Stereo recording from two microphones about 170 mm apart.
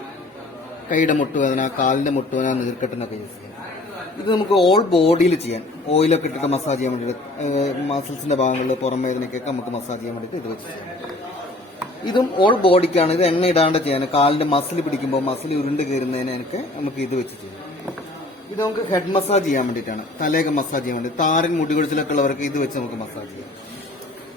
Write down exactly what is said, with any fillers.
കൈയുടെ മുട്ടുവേദന, കാലിന്റെ മുട്ടുവേദന, നീർക്കെട്ടിനൊക്കെ യൂസ് ചെയ്യാം. ഇത് നമുക്ക് ഓൾ ബോഡിയിൽ ചെയ്യാൻ, ഓയിലൊക്കെ ഇട്ടിട്ട് മസാജ് ചെയ്യാൻ വേണ്ടിയിട്ട്, മസിൽസിന്റെ ഭാഗങ്ങളിൽ പുറം വേദനയ്ക്കൊക്കെ നമുക്ക് മസാജ് ചെയ്യാൻ വേണ്ടിയിട്ട് ഇത് വെച്ച് ചെയ്യാം. ഇതും ഓൾ ബോഡിക്കാണ്. ഇത് എണ്ണ ഇടാണ്ട് ചെയ്യാൻ, കാലിന്റെ മസിൽ പിടിക്കുമ്പോൾ മസിൽ ഉരുണ്ട് കയറുന്നതിനൊക്കെ നമുക്ക് ഇത് വെച്ച് ചെയ്യാം. ഇത് നമുക്ക് ഹെഡ് മസാജ് ചെയ്യാൻ വേണ്ടിയിട്ടാണ്, തലയൊക്കെ മസാജ് ചെയ്യാൻ വേണ്ടി. താരൻ മുടി കൊഴിച്ചിലൊക്കെ ഉള്ളവർക്ക് ഇത് വെച്ച് നമുക്ക് മസാജ് ചെയ്യാം.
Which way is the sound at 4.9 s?
40° left (ahead or behind).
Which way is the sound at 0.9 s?
50° left (ahead or behind).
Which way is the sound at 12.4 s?
30° left (ahead or behind).